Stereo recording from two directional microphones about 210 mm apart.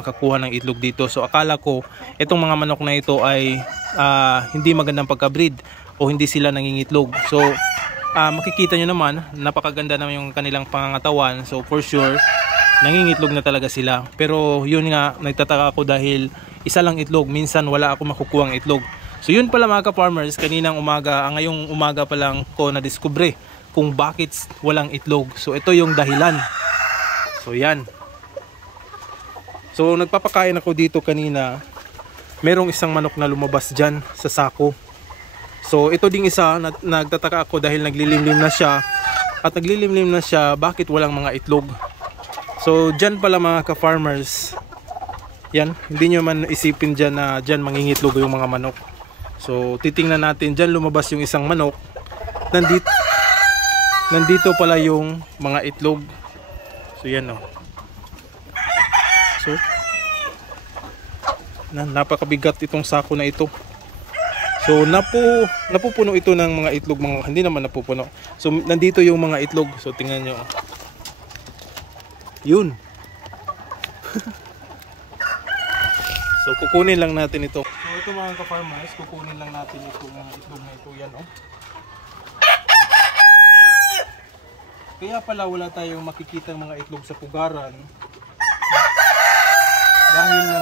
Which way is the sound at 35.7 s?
5° left (ahead or behind).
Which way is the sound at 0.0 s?
5° left (ahead or behind).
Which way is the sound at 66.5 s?
5° left (ahead or behind).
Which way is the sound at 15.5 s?
35° right (ahead or behind).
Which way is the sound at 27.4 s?
5° left (ahead or behind).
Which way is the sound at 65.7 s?
10° left (ahead or behind).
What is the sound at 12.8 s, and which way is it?
Chicken, 5° left (ahead or behind).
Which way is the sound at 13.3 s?
5° left (ahead or behind).